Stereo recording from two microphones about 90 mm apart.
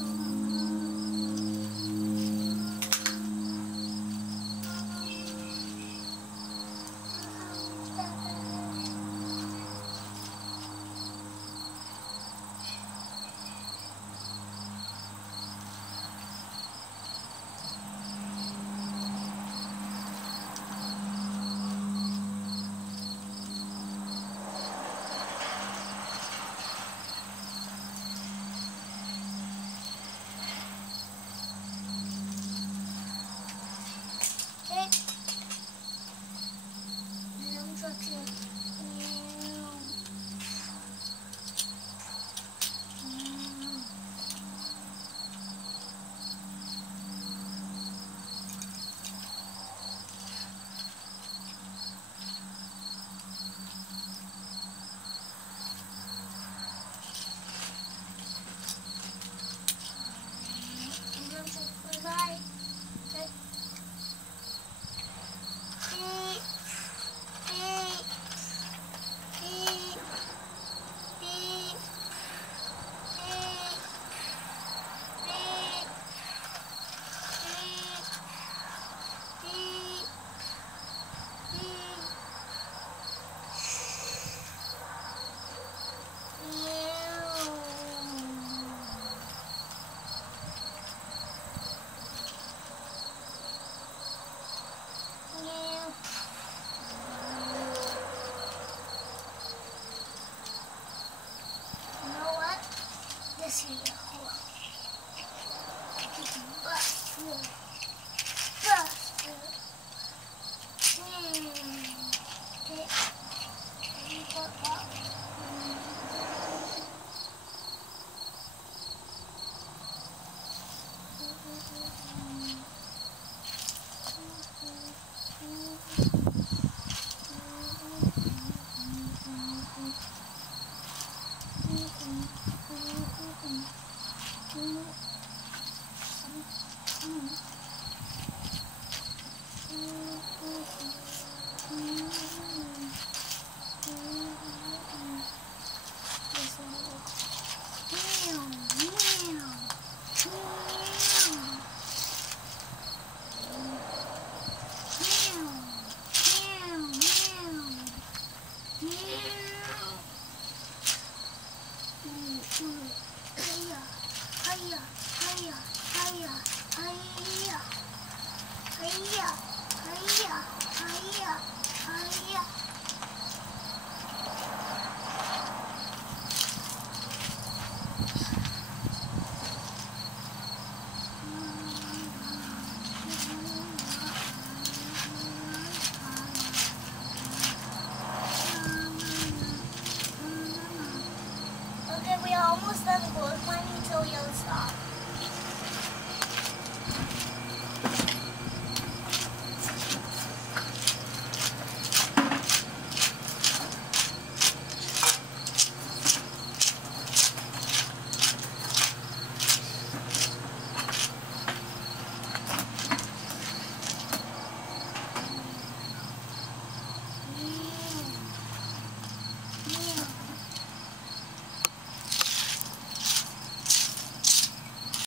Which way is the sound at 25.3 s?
30° right (ahead or behind).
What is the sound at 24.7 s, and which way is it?
Cricket, 25° right (ahead or behind).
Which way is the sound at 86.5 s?
Centre (ahead or behind).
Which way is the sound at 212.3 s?
10° right (ahead or behind).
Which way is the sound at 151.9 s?
Centre (ahead or behind).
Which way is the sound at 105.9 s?
Centre (ahead or behind).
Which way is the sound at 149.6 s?
Centre (ahead or behind).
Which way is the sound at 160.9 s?
Centre (ahead or behind).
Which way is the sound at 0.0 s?
5° left (ahead or behind).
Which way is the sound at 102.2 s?
Centre (ahead or behind).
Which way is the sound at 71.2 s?
Centre (ahead or behind).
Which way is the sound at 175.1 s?
Centre (ahead or behind).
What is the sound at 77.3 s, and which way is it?
Sheep, centre (ahead or behind).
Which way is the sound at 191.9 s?
Centre (ahead or behind).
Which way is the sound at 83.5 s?
Centre (ahead or behind).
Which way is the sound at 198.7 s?
Centre (ahead or behind).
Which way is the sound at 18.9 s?
5° left (ahead or behind).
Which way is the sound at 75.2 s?
Centre (ahead or behind).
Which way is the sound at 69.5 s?
Centre (ahead or behind).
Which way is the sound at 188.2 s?
Centre (ahead or behind).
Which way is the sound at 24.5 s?
40° right (ahead or behind).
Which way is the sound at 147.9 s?
Centre (ahead or behind).